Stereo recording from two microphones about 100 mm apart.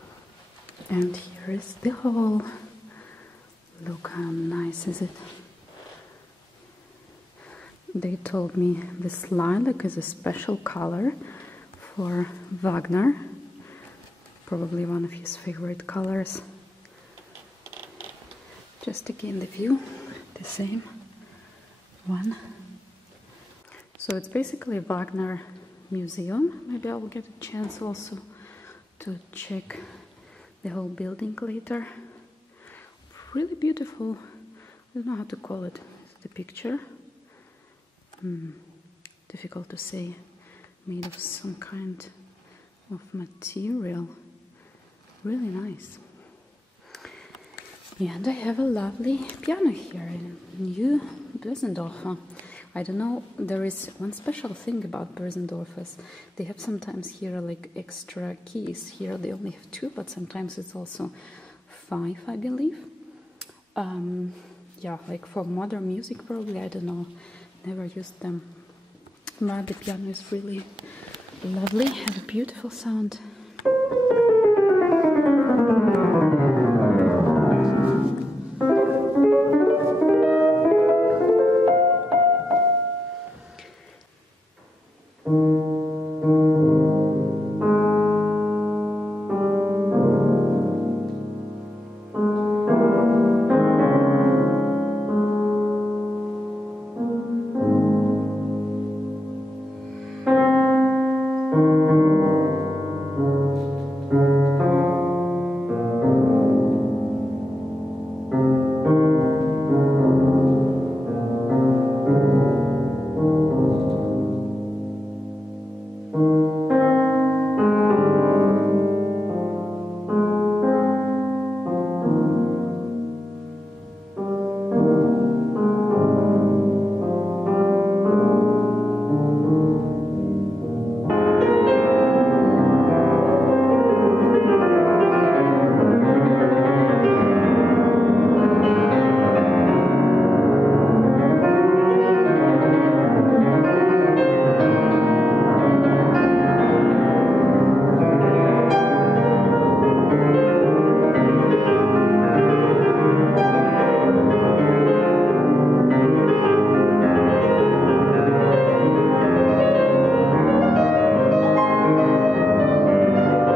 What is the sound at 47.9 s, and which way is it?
A woman's voice, centre (ahead or behind).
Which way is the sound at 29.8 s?
5° left (ahead or behind).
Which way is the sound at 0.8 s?
15° left (ahead or behind).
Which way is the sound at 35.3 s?
25° left (ahead or behind).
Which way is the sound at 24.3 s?
20° left (ahead or behind).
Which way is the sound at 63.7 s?
5° right (ahead or behind).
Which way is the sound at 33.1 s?
35° left (ahead or behind).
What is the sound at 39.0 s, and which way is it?
A woman's voice, 20° left (ahead or behind).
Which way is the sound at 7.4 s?
15° left (ahead or behind).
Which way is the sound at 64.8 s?
15° left (ahead or behind).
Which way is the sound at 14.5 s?
20° left (ahead or behind).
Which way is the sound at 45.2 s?
25° left (ahead or behind).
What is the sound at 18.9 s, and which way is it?
Speech, 25° left (ahead or behind).